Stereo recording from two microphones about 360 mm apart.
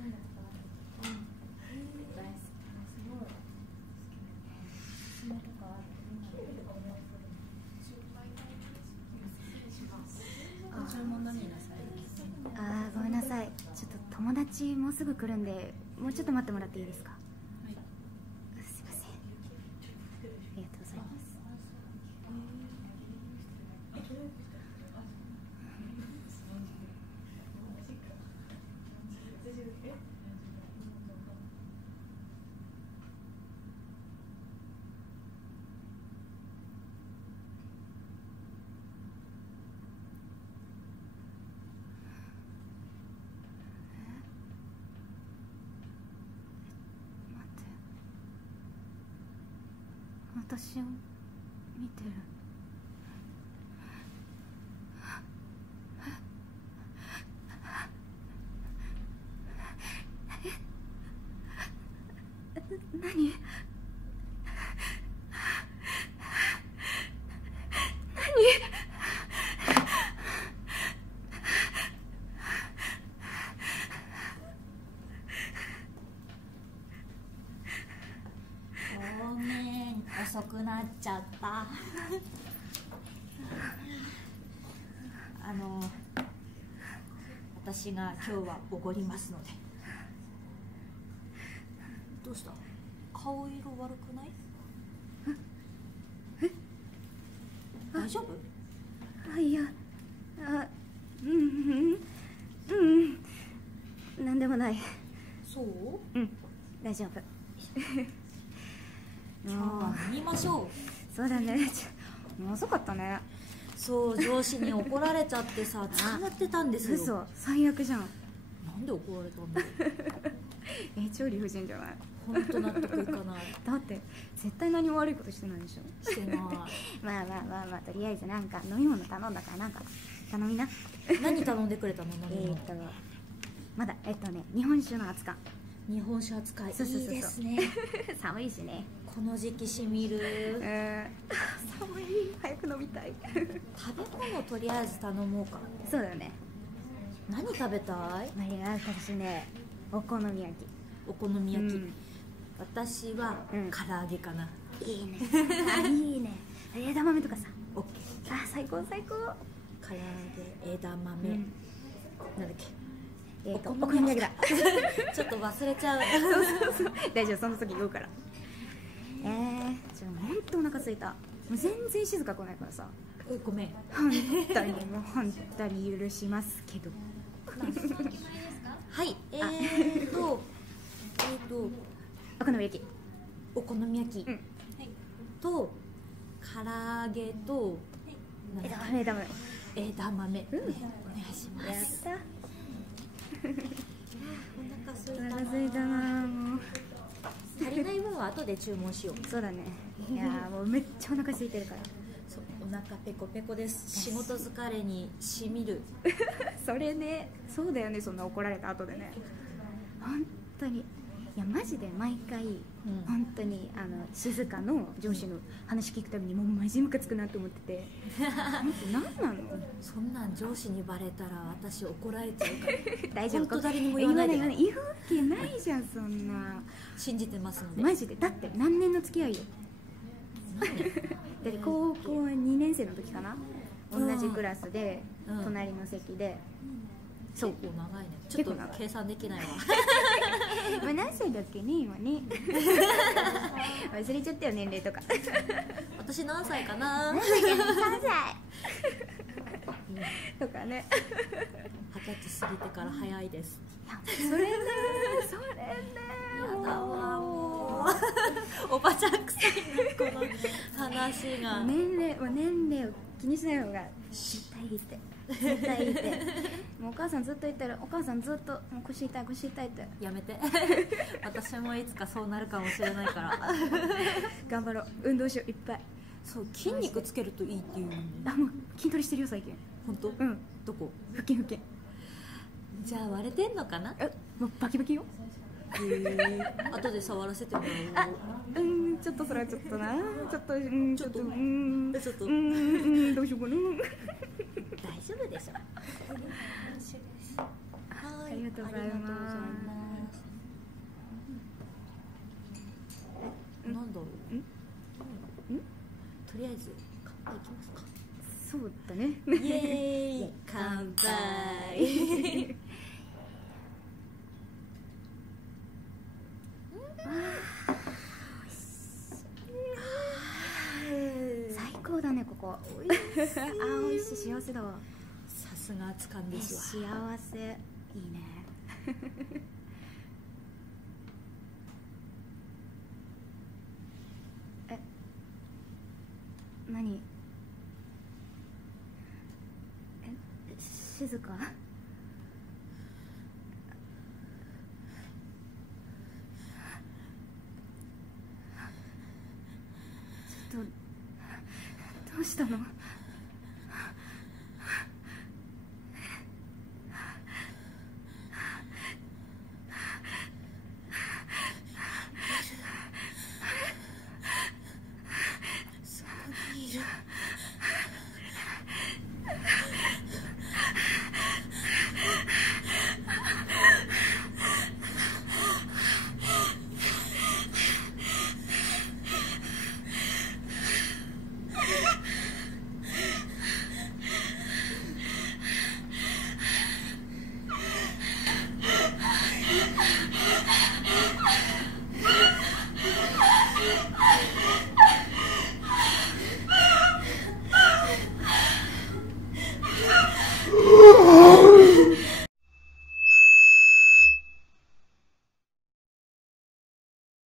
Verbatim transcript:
あーごめんなさい、ちょっと友達もうすぐ来るんでもうちょっと待ってもらっていいですか。はい、すいません、ありがとうございます。私を見てる。何？遅くなっちゃったあの私が今日はおごりますので。どうした？顔色悪くない？え？大丈夫？あ、いや、あ、うんうんうん、なんでもない。そう？うん、大丈夫。今日は飲みましょう。そうだね、もう遅かったね。そう、上司に怒られちゃってさ、捕まってたんですよ。嘘、最悪じゃん。なんで怒られたんだよえ、超理不尽じゃない？本当納得いかないだって絶対何も悪いことしてないでしょ。してないまあまあまあまあ、とりあえずなんか飲み物頼んだからなんか頼みな何頼んでくれたの？飲み物。えっとまだえっとね日本酒の熱燗。日本酒扱いいいですね寒いしね、この時期しみる、えー、寒い、早く飲みたい食べ物とりあえず頼もうか。そうだね。何食べたい？まあ、いや私ね、お好み焼き。お好み焼き、うん、私は唐揚げかな、うん、いいねいいね、枝豆とかさ。オッケー。あ、最高最高。唐揚げ、枝豆、うん、なんだっけ、えーと、お好み焼きだちょっと忘れちゃうそうそうそう、大丈夫、その時言うから。えー、ちょっとほんとお腹すいた。もう全然静か来ないからさ。え、ごめん、本当にもう本当に許しますけどはい、えーとえーとお好み焼き、お好み焼き、うん、と唐揚げと枝豆、枝豆、枝豆、うん、お願いします。やったお腹すいたな。お腹すいたな。もう足りない分は後で注文しよう。そうだね。いやーもうめっちゃお腹空いてるから。そう、お腹ペコペコです。仕事疲れにしみるそれね、そうだよね、そんな怒られた後でね。 本当にいやマジで毎回、うん、本当にあの静香の上司の話聞くたびにもうマジムカつくなと思ってて本当何なのそんなん上司にバレたら私怒られちゃうから大丈夫本当誰にも言わないで言うわけないじゃんそんな信じてますのでマジでだって何年の付き合いよだって高校にねん生の時かな同じクラスで、うん、隣の席で、うん、そう結構長いねちょっと計算できないわまあ何歳だっけね今ね忘れちゃったよ年齢とか私何歳かな何歳かなさんさいとかねはたち過ぎてから早いですいやそれねそれねやだわもうおばちゃんくさいこの話が年齢は年齢を気にしない方が絶対いいって絶対いいってもうお母さんずっと言ってるお母さんずっともう腰痛い腰痛いってやめて私もいつかそうなるかもしれないから頑張ろう運動しよういっぱいそう筋肉つけるといいっていう、ね、あもう筋トレしてるよ最近本当うんどこ腹筋腹筋じゃあ割れてんのかなえもうバキバキよへー後で触らせてもらおううんちょっとそれはちょっとなちょっとうんちょっとうんちょっとうんどうしようかな大丈夫でしょはいありがとうございますなんだろう、ん？ん？とりあえず乾杯いきますか。そうだね。イエーイ乾杯。最高だねここ。おいしい。あおいしい幸せだわ。さすがつかんですわ。幸せいいね。何え静かちょっとどうしたの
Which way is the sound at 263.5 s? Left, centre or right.
Centre.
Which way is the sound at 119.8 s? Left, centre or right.
Centre.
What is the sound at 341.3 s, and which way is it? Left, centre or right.
A woman's voice, centre.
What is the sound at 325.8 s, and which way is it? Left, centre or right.
A woman's voice, centre.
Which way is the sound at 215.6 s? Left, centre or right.
Centre.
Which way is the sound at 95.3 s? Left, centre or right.
Centre.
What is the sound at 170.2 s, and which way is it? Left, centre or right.
A woman's voice, centre.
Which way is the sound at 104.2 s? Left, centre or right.
Centre.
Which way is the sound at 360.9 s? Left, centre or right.
Centre.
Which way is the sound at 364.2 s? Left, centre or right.
Centre.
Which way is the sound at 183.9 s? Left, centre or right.
Centre.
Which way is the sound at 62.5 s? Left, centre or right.
Centre.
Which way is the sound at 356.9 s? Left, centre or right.
Centre.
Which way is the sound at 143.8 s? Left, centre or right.
Centre.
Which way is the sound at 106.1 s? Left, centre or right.
Centre.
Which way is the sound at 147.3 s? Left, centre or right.
Centre.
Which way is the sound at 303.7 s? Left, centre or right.
Centre.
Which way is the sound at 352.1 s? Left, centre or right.
Centre.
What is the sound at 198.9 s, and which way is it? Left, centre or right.
A woman's voice, centre.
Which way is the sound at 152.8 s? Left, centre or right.
Centre.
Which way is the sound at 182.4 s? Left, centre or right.
Centre.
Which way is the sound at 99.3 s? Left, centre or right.
Centre.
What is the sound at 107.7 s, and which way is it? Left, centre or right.
Speech, centre.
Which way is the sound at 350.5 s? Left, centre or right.
Centre.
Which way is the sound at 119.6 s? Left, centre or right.
Centre.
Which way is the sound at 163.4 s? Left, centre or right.
Centre.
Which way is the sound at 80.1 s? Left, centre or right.
Centre.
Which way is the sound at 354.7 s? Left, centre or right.
Centre.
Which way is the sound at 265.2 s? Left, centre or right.
Centre.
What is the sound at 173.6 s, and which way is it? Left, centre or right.
A woman's voice, centre.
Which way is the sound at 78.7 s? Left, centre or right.
Centre.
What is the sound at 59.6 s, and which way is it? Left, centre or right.
Gasp, centre.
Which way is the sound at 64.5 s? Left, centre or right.
Centre.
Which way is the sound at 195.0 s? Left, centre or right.
Centre.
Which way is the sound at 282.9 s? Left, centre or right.
Centre.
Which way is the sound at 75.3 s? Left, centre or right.
Centre.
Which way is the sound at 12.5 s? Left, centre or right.
Centre.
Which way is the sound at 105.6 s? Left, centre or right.
Centre.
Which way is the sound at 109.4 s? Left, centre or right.
Centre.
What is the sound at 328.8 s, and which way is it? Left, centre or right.
A woman's voice, centre.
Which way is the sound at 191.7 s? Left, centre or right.
Centre.